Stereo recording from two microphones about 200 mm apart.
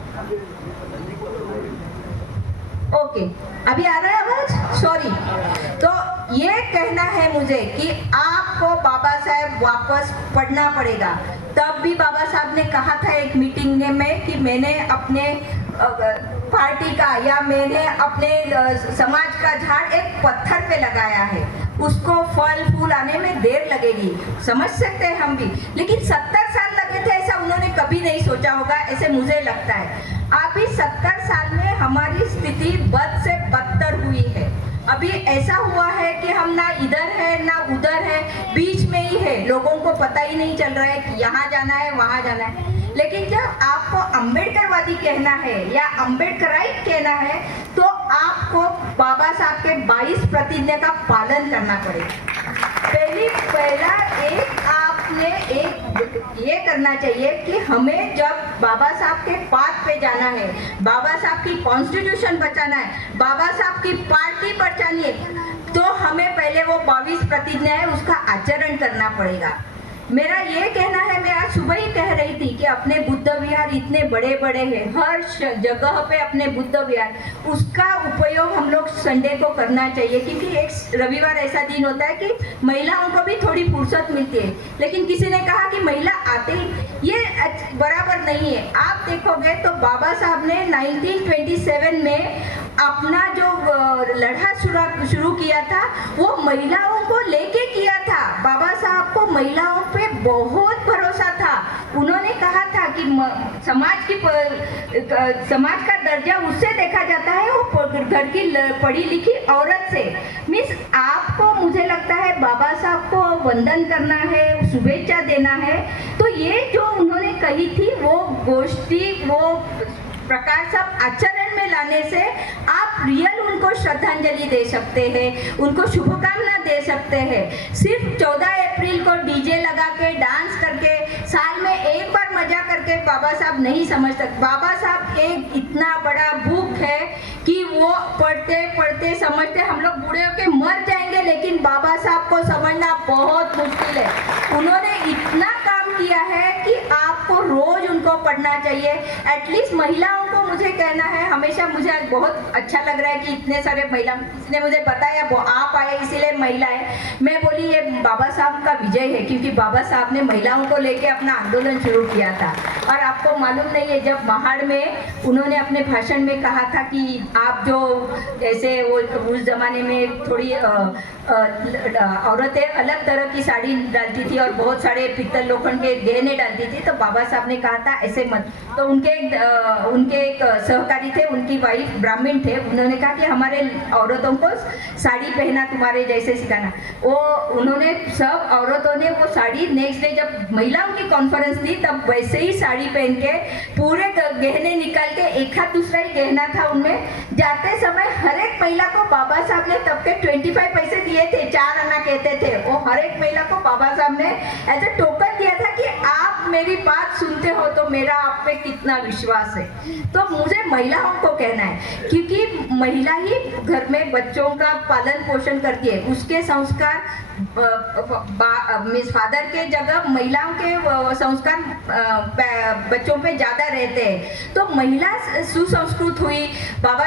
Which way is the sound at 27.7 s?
55° right (ahead or behind).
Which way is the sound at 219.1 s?
50° right (ahead or behind).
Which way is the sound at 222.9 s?
55° right (ahead or behind).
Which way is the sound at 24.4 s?
55° right (ahead or behind).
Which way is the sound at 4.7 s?
55° right (ahead or behind).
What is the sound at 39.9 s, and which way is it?
A woman's voice, 55° right (ahead or behind).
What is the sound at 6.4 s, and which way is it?
A woman's voice, 55° right (ahead or behind).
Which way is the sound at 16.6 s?
55° right (ahead or behind).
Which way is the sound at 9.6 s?
55° right (ahead or behind).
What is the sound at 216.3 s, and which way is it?
A woman's voice, 55° right (ahead or behind).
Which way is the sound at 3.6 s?
55° right (ahead or behind).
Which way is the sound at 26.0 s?
55° right (ahead or behind).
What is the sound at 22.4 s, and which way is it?
A woman's voice, 55° right (ahead or behind).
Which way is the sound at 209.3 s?
55° right (ahead or behind).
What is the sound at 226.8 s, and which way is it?
A woman's voice, 55° right (ahead or behind).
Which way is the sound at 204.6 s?
55° right (ahead or behind).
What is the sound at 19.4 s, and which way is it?
A woman's voice, 55° right (ahead or behind).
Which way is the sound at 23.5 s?
55° right (ahead or behind).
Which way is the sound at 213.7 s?
55° right (ahead or behind).